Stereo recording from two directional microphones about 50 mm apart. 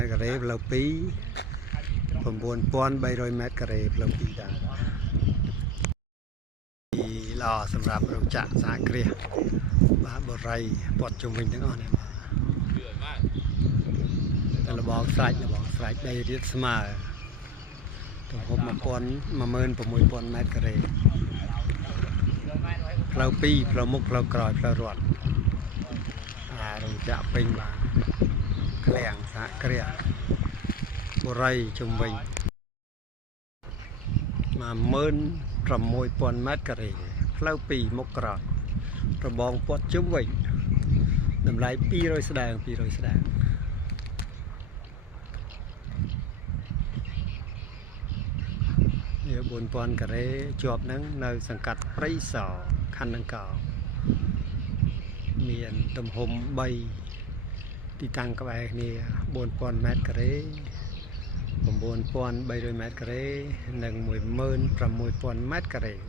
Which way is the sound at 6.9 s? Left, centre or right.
Centre.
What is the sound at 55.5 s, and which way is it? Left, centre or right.
Speech, right.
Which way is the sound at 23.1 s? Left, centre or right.
Right.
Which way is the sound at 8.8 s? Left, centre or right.
Centre.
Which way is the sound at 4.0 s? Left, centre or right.
Right.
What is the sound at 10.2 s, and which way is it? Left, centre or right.
Speech, centre.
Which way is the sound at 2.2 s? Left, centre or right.
Right.